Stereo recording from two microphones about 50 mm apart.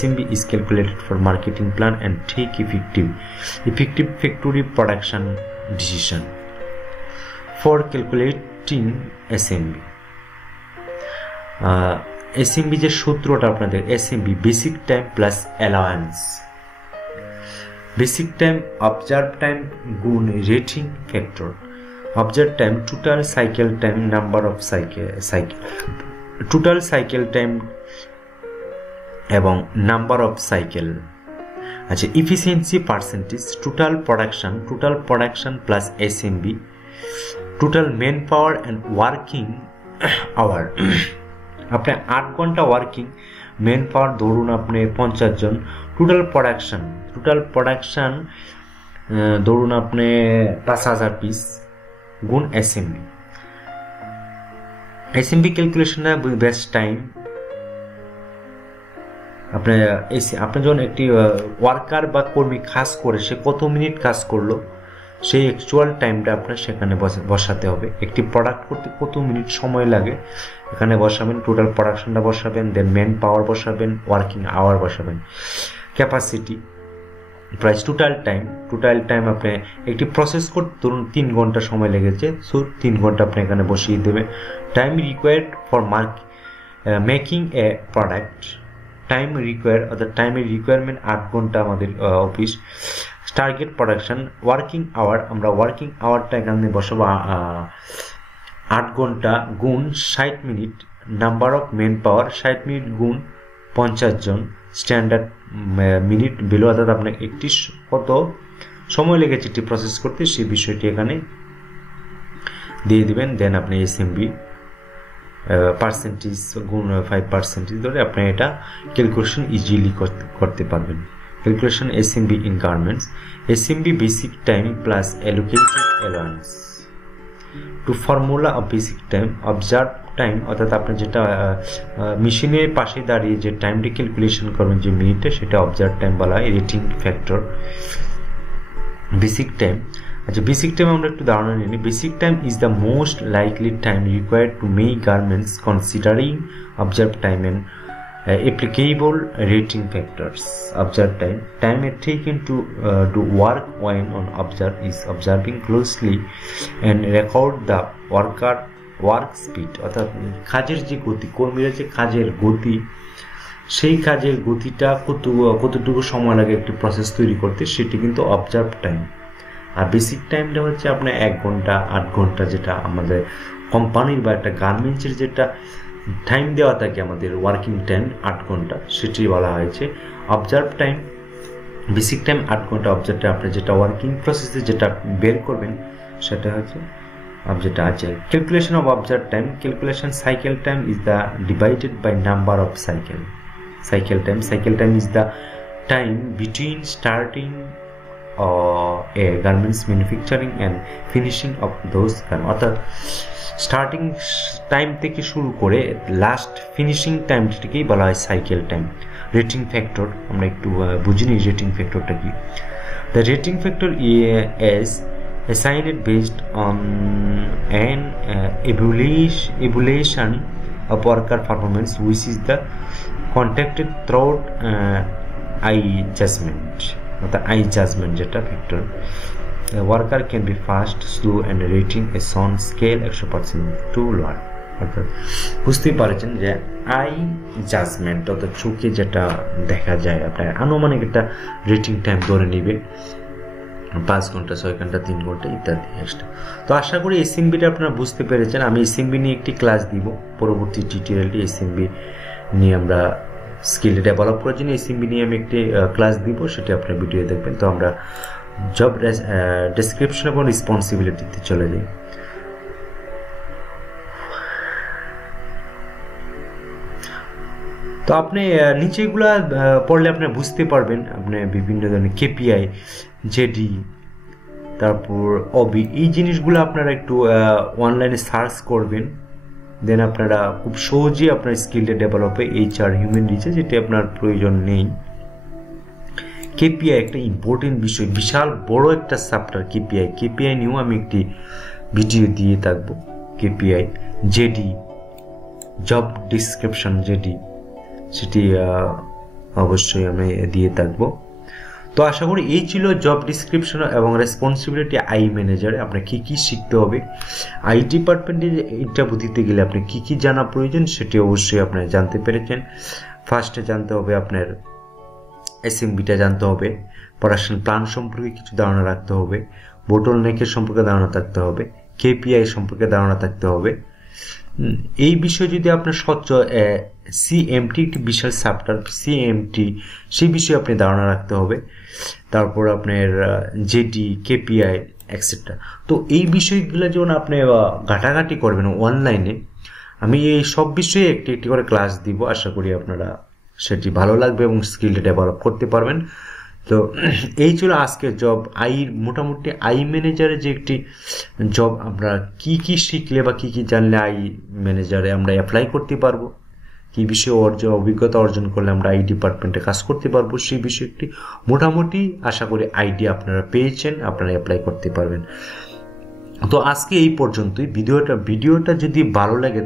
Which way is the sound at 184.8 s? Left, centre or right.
Centre.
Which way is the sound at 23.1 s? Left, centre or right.
Centre.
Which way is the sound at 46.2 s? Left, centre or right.
Centre.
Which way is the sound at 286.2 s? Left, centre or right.
Centre.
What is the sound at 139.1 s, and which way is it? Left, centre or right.
Speech, centre.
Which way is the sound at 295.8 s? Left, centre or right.
Centre.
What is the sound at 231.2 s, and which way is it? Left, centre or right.
Speech, centre.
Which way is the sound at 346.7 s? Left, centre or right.
Centre.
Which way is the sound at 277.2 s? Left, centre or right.
Centre.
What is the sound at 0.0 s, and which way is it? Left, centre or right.
Speech, centre.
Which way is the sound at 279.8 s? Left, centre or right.
Centre.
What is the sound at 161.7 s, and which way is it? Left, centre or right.
Speech, centre.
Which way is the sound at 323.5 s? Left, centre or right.
Centre.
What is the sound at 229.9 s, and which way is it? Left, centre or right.
Speech, centre.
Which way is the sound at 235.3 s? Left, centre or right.
Centre.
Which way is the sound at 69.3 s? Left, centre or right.
Centre.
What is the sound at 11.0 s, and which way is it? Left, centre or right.
Speech, centre.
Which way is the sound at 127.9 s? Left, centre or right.
Centre.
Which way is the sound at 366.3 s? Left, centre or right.
Centre.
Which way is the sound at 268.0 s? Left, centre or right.
Centre.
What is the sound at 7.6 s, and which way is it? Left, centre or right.
Speech, centre.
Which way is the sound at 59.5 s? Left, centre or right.
Centre.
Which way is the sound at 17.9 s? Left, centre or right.
Centre.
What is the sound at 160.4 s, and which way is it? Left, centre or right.
Speech, centre.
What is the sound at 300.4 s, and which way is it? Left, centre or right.
Speech, centre.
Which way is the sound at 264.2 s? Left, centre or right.
Centre.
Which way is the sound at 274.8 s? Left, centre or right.
Centre.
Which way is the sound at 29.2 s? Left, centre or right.
Centre.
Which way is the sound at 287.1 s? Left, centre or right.
Centre.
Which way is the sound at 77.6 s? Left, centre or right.
Centre.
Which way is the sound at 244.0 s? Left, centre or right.
Centre.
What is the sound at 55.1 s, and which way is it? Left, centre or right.
Speech, centre.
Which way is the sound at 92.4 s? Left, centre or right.
Centre.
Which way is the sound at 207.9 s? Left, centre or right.
Centre.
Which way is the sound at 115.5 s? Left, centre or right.
Centre.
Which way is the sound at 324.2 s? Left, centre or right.
Centre.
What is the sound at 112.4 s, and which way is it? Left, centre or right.
Speech, centre.